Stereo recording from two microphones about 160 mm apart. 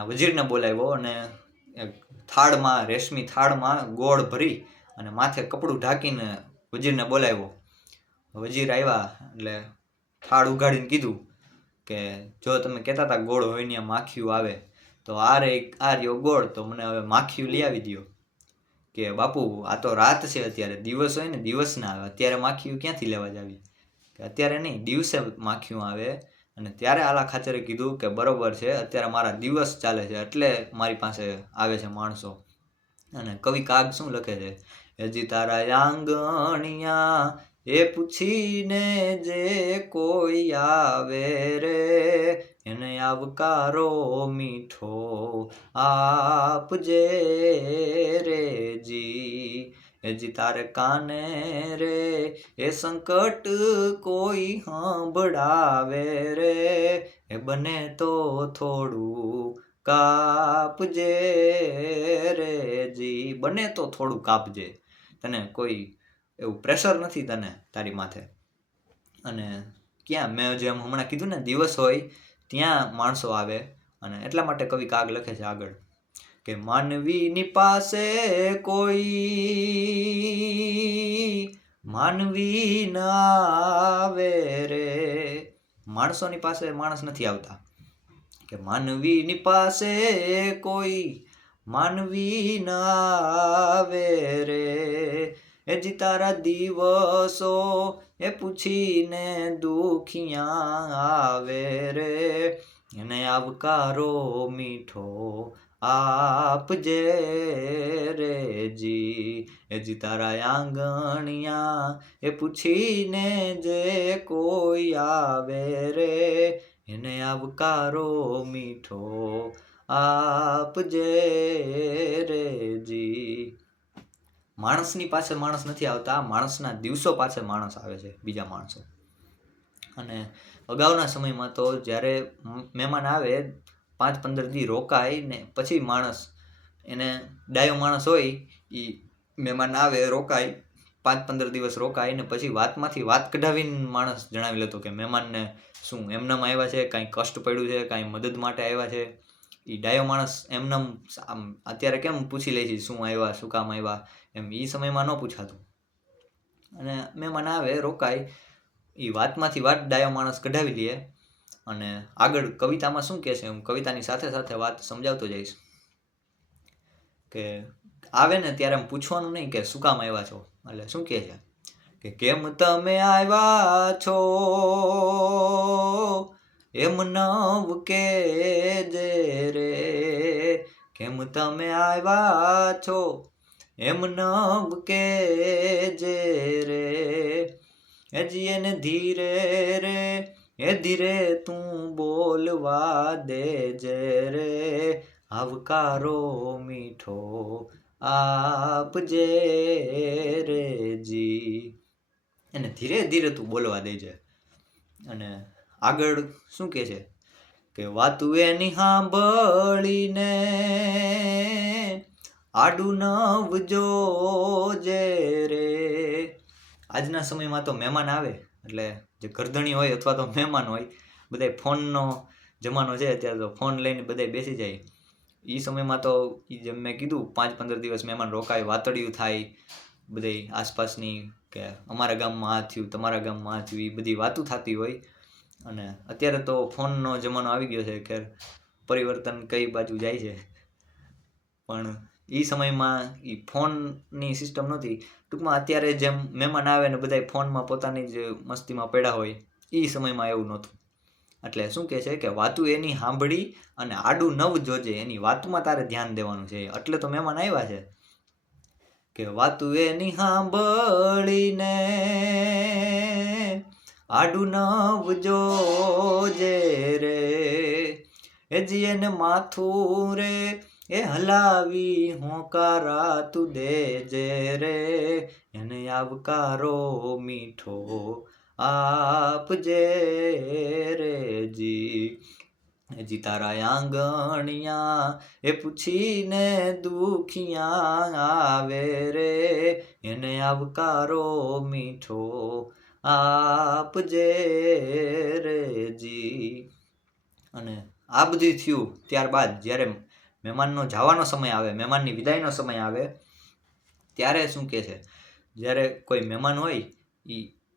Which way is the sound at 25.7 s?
15° right (ahead or behind).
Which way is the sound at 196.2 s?
20° right (ahead or behind).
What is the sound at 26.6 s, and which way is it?
Mantra, 20° right (ahead or behind).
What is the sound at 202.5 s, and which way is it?
Speech, 20° right (ahead or behind).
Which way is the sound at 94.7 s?
20° right (ahead or behind).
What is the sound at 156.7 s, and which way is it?
Speech, 20° right (ahead or behind).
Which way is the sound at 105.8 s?
20° right (ahead or behind).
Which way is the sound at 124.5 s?
20° right (ahead or behind).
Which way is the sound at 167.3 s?
20° right (ahead or behind).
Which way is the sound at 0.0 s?
20° right (ahead or behind).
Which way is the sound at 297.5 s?
20° right (ahead or behind).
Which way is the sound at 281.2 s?
10° right (ahead or behind).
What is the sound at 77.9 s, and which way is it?
Mantra, 20° right (ahead or behind).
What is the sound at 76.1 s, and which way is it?
Speech, 15° right (ahead or behind).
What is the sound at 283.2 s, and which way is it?
Mantra, 20° right (ahead or behind).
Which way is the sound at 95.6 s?
20° right (ahead or behind).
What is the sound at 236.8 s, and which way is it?
Speech, 20° right (ahead or behind).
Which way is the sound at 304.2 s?
20° right (ahead or behind).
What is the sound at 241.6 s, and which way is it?
Speech, 20° right (ahead or behind).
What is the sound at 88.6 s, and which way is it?
Mantra, 20° right (ahead or behind).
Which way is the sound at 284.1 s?
20° right (ahead or behind).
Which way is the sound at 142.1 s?
20° right (ahead or behind).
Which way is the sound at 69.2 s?
20° right (ahead or behind).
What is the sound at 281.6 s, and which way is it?
Mantra, 20° right (ahead or behind).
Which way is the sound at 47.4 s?
20° right (ahead or behind).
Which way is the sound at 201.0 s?
15° right (ahead or behind).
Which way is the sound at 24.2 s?
20° right (ahead or behind).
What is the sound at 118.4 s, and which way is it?
Mantra, 15° right (ahead or behind).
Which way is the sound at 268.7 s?
20° right (ahead or behind).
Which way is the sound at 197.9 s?
20° right (ahead or behind).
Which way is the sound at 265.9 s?
25° right (ahead or behind).